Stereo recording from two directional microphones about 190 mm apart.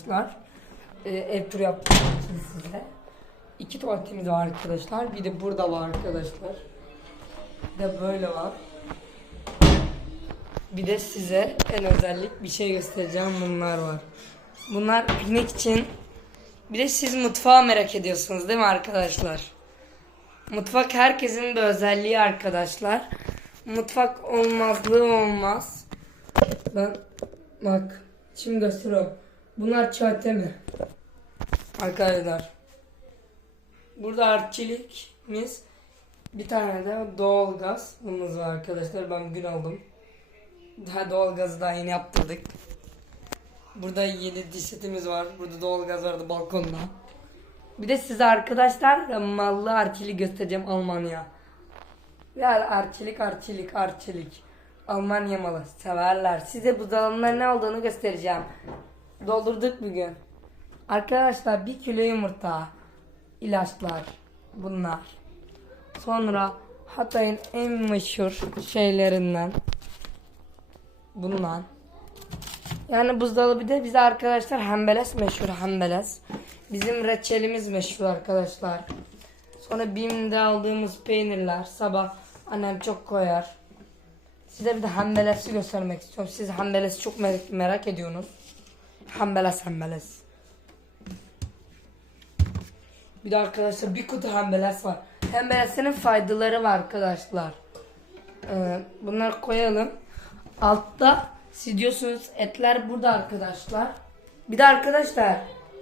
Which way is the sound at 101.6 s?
40° left (ahead or behind).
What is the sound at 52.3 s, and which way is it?
A man's voice, 10° right (ahead or behind).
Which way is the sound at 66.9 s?
10° right (ahead or behind).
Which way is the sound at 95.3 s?
10° left (ahead or behind).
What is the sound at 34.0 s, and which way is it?
Speech, 35° left (ahead or behind).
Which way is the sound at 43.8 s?
20° right (ahead or behind).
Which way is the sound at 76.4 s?
10° left (ahead or behind).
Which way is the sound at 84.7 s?
5° right (ahead or behind).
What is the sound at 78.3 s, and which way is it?
Speech, 15° left (ahead or behind).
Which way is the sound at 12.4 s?
30° left (ahead or behind).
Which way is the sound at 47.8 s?
Centre (ahead or behind).